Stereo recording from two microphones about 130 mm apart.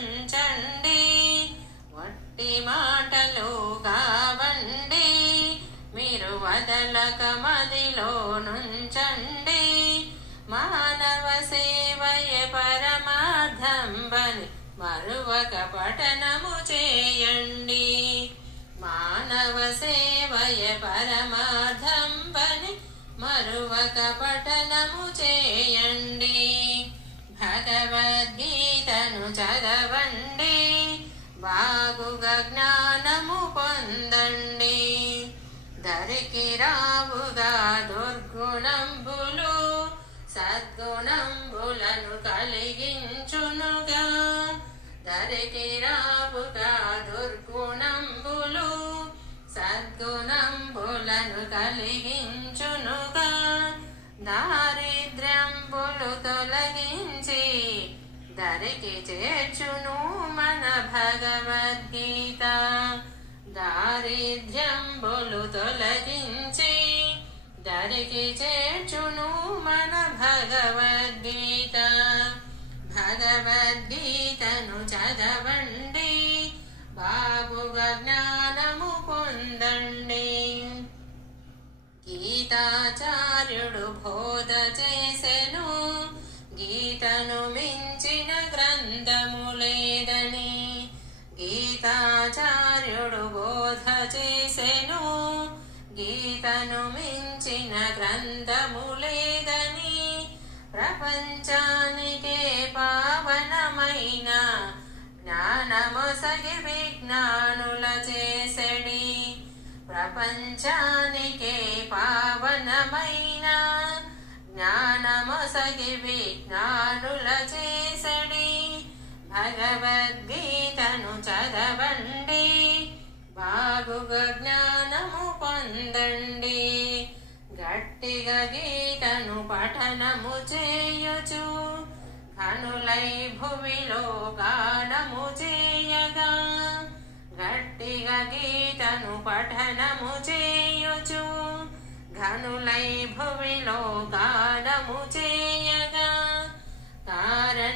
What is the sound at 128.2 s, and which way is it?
A woman's voice, 40° right (ahead or behind).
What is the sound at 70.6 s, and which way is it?
Mantra, 45° right (ahead or behind).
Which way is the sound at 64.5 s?
40° right (ahead or behind).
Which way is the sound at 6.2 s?
25° right (ahead or behind).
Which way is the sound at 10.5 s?
30° right (ahead or behind).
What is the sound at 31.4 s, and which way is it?
Music, 30° right (ahead or behind).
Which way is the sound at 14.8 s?
35° right (ahead or behind).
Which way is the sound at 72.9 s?
45° right (ahead or behind).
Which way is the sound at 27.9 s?
50° right (ahead or behind).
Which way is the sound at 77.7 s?
45° right (ahead or behind).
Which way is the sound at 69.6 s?
30° right (ahead or behind).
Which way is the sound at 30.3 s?
30° right (ahead or behind).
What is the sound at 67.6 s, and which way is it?
A woman's voice, 40° right (ahead or behind).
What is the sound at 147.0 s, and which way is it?
A woman's voice, 35° right (ahead or behind).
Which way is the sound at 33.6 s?
25° right (ahead or behind).